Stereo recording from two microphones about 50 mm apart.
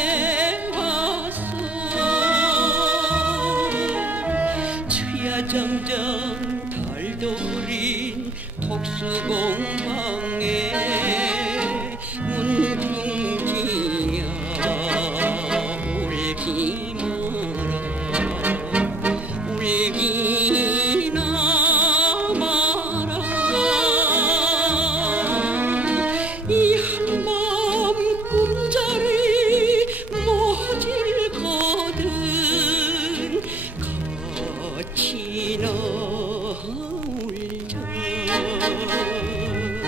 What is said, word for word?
정정 달도 우린 독수공방에 문둥지야 울지 마라 울기나 마라 이 한밤 꿈자리 모질거든 같이 나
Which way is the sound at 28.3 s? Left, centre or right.
Right.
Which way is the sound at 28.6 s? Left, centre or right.
Right.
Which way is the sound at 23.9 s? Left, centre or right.
Right.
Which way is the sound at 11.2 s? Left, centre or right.
Right.